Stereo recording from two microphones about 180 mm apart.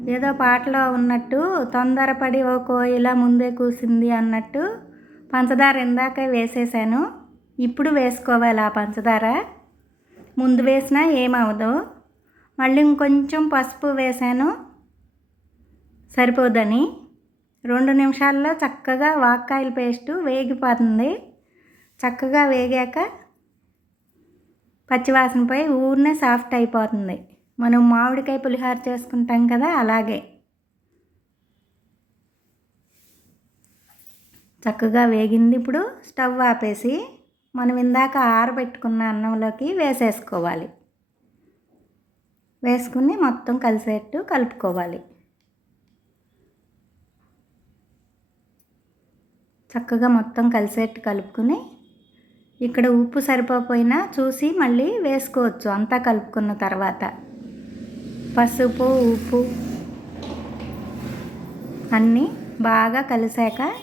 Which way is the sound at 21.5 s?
10° left (ahead or behind).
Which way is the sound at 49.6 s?
10° left (ahead or behind).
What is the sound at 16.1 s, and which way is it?
A woman's voice, 10° left (ahead or behind).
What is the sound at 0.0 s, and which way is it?
A woman's voice, 10° left (ahead or behind).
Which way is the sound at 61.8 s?
10° left (ahead or behind).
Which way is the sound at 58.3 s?
10° left (ahead or behind).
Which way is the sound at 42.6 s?
15° left (ahead or behind).